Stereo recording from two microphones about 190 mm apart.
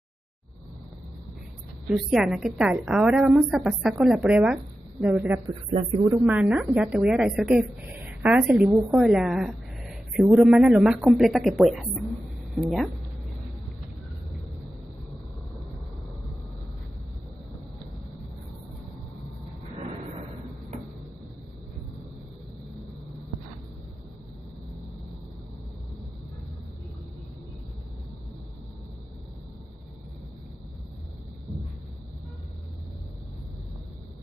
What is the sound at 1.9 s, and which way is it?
A woman's voice, centre (ahead or behind).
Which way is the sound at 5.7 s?
30° right (ahead or behind).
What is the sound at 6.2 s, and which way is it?
A woman's voice, 5° right (ahead or behind).